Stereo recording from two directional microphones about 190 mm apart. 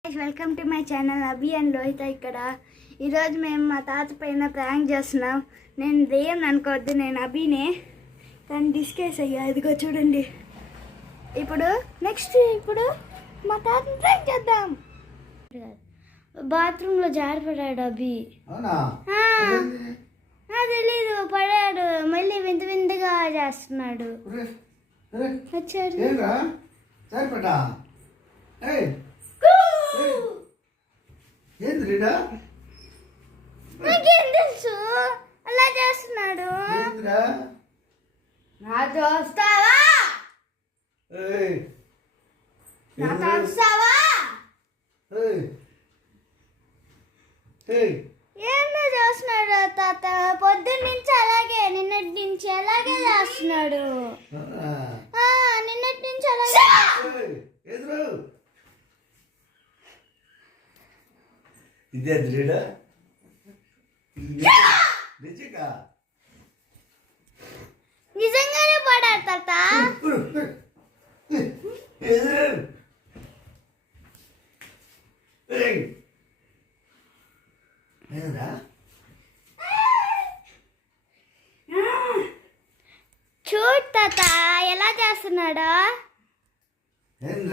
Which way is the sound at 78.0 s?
5° right (ahead or behind).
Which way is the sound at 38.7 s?
10° left (ahead or behind).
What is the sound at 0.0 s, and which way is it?
A child's voice, 5° right (ahead or behind).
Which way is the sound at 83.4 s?
10° right (ahead or behind).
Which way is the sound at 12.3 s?
15° left (ahead or behind).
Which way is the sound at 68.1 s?
Centre (ahead or behind).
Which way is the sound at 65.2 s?
50° right (ahead or behind).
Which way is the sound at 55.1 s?
20° right (ahead or behind).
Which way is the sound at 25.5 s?
15° right (ahead or behind).